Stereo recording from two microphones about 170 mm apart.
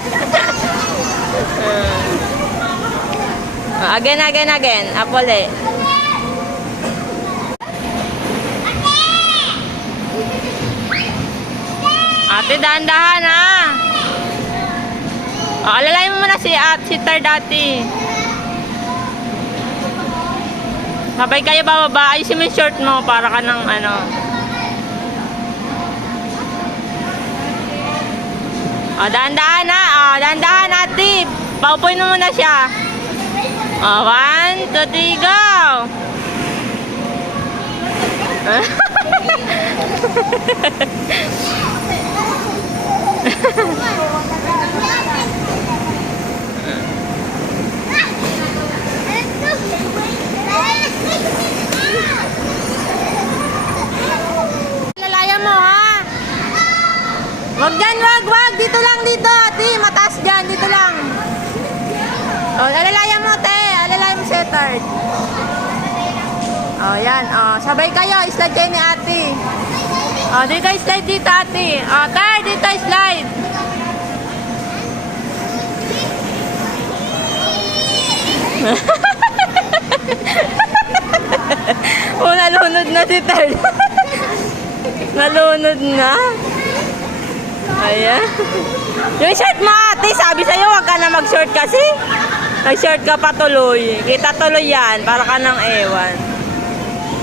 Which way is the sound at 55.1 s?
20° right (ahead or behind).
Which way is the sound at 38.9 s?
15° right (ahead or behind).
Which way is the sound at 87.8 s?
15° right (ahead or behind).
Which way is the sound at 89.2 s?
15° right (ahead or behind).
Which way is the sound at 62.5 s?
20° right (ahead or behind).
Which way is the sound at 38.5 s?
10° right (ahead or behind).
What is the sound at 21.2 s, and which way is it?
Speech, centre (ahead or behind).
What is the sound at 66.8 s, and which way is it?
Speech, 15° right (ahead or behind).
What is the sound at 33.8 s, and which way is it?
Speech, 5° right (ahead or behind).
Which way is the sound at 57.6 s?
15° right (ahead or behind).